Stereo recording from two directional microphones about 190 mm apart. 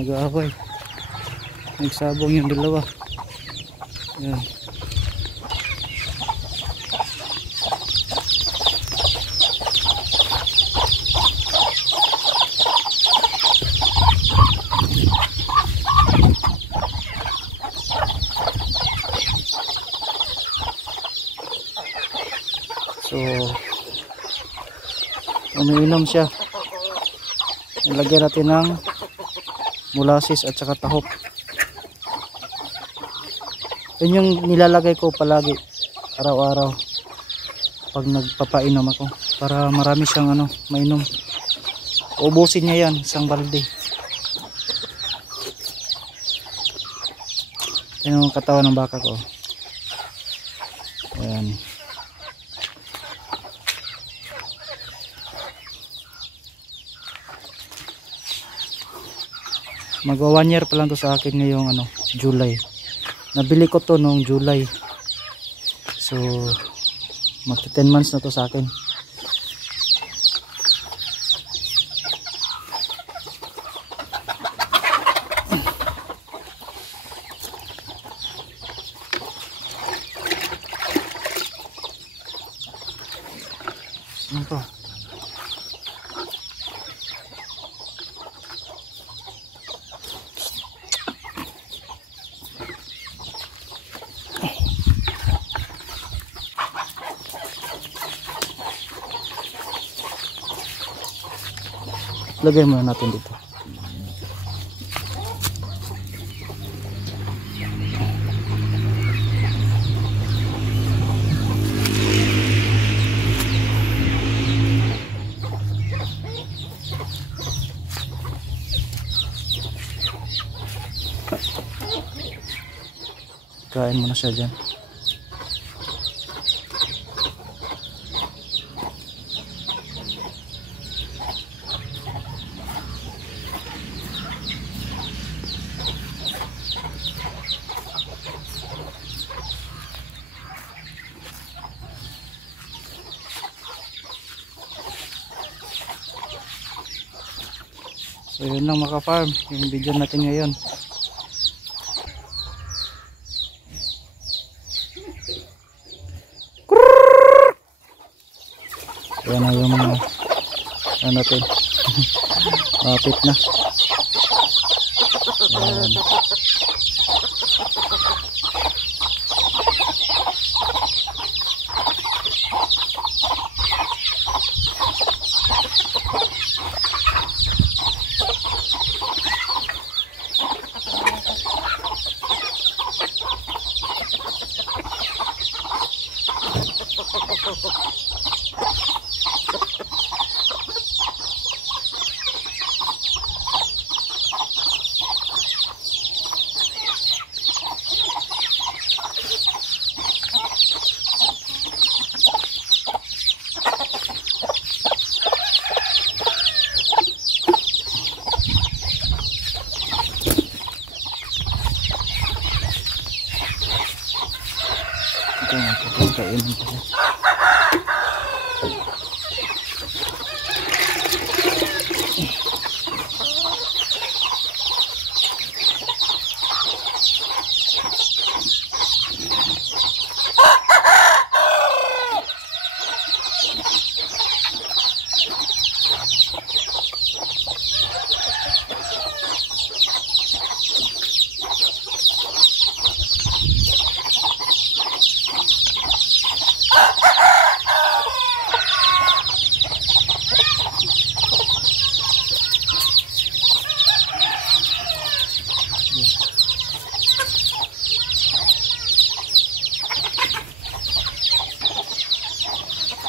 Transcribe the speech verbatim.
Nag-aaway. Nagsabong yung dalawa. Ayan. So, umiinom siya. Ilagyan natin ng molasses at saka tahok. Yun yung nilalagay ko palagi araw-araw pag nagpapainom ako para marami siyang ano, mainom. Ubusin niya yan, isang balde. Ito yung katawan ng baka ko. Ayan. Magwa one year pa lang to sa akin ngayong ano, July. Nabili ko to noong July. So magti ten months na to sa akin. Ano to? Lagay muna natin dito. Kain muna siya dyan. So yun lang mga farm, yung video natin ngayon. Yan na yung mga ano natin. Mapit na. Yan. Ito nga, kainin ko siya.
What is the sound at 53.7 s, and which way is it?
Chicken, 10° left (ahead or behind).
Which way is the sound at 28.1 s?
50° left (ahead or behind).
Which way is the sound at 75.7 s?
35° left (ahead or behind).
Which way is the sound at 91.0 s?
5° left (ahead or behind).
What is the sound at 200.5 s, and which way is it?
Chicken, 55° left (ahead or behind).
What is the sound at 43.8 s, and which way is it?
Chicken, 50° left (ahead or behind).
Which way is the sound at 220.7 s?
45° left (ahead or behind).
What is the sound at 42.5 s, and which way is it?
Speech, 5° left (ahead or behind).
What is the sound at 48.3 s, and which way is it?
Speech, centre (ahead or behind).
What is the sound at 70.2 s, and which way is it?
Chicken, 50° left (ahead or behind).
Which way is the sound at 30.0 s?
5° left (ahead or behind).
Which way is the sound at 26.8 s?
50° left (ahead or behind).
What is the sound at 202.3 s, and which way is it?
Chicken, 35° left (ahead or behind).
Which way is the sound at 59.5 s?
45° left (ahead or behind).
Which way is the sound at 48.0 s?
10° left (ahead or behind).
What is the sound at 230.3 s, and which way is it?
Chicken, 40° left (ahead or behind).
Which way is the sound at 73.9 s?
30° left (ahead or behind).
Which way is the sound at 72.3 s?
55° left (ahead or behind).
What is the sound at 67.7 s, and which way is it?
Speech, 20° left (ahead or behind).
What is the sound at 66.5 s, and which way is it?
Chicken, 40° left (ahead or behind).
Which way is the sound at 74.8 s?
40° left (ahead or behind).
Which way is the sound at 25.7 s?
10° left (ahead or behind).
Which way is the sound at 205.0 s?
50° left (ahead or behind).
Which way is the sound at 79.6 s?
40° left (ahead or behind).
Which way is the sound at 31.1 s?
50° left (ahead or behind).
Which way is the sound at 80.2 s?
55° left (ahead or behind).